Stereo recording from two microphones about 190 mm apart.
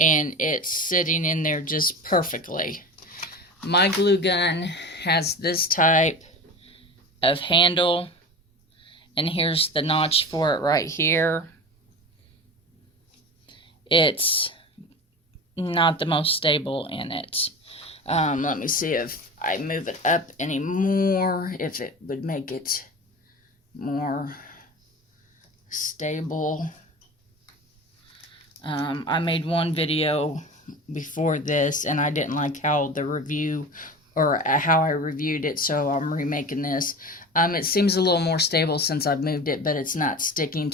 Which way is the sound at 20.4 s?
40° left (ahead or behind).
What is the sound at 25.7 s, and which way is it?
Speech, 45° left (ahead or behind).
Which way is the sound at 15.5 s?
25° left (ahead or behind).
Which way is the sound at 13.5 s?
25° left (ahead or behind).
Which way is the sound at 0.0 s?
45° left (ahead or behind).